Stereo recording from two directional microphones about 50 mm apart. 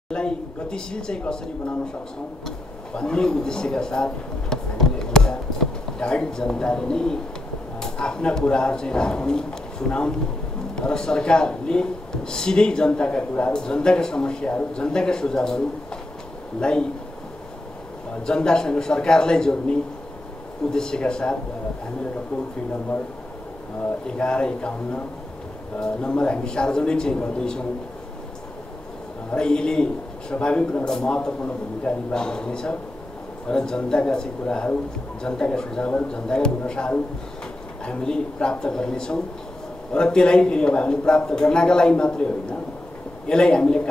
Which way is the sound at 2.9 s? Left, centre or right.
Centre.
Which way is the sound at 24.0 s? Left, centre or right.
Centre.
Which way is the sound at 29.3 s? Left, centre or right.
Centre.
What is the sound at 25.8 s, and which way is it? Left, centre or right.
A man's voice, left.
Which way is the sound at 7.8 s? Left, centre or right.
Centre.